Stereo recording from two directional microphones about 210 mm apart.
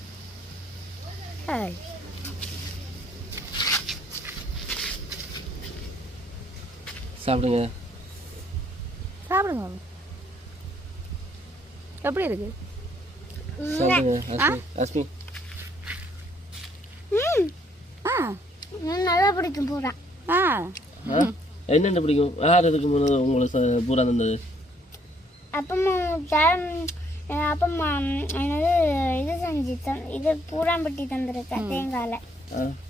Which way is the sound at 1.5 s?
5° left (ahead or behind).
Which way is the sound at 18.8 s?
15° left (ahead or behind).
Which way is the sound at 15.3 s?
5° left (ahead or behind).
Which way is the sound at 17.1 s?
10° left (ahead or behind).